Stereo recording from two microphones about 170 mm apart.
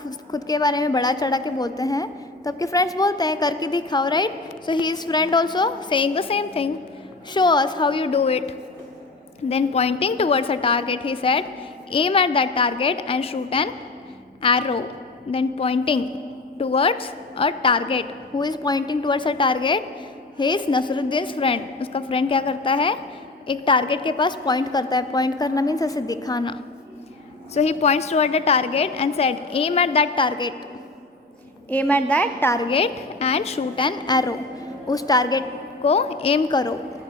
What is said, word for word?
खुद के बारे में बढ़ा चढ़ा के बोलते हैं तो आपके फ्रेंड्स बोलते हैं करके दिखाओ, right? So he is friend also saying the same thing, show us how you do it. Then pointing towards a target, he said, aim at that target and shoot an arrow. Then pointing towards a target. Who is pointing towards a target? He is Nasruddin's friend. उसका friend क्या करता है, एक target के पास point करता है. Point करना means ऐसे दिखाना. So he points toward the target and said, aim at that target. Aim at that target and shoot an arrow. उस टारगेट को एम करो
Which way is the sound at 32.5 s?
30° left (ahead or behind).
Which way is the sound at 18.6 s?
25° left (ahead or behind).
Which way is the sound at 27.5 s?
40° left (ahead or behind).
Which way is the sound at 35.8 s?
35° left (ahead or behind).